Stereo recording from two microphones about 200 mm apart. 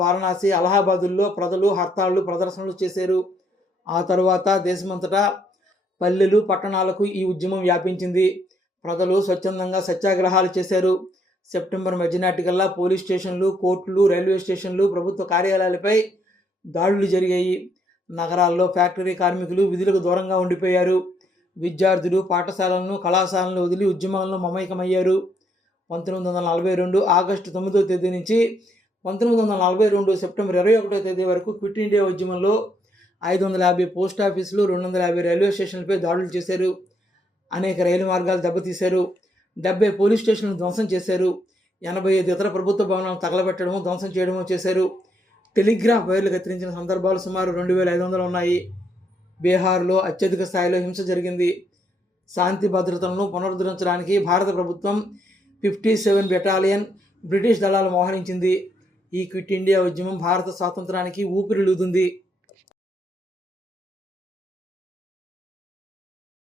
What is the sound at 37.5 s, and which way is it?
Speech, centre (ahead or behind).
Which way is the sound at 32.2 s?
20° left (ahead or behind).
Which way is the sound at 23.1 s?
Centre (ahead or behind).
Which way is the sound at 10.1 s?
5° left (ahead or behind).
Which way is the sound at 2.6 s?
5° left (ahead or behind).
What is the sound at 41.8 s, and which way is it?
Speech, centre (ahead or behind).